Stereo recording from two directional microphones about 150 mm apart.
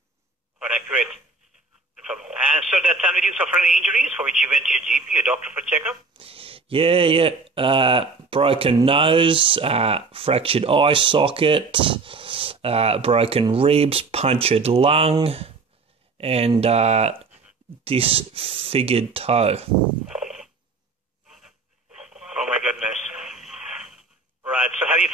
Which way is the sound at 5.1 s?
10° right (ahead or behind).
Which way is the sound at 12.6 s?
40° right (ahead or behind).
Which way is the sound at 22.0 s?
5° right (ahead or behind).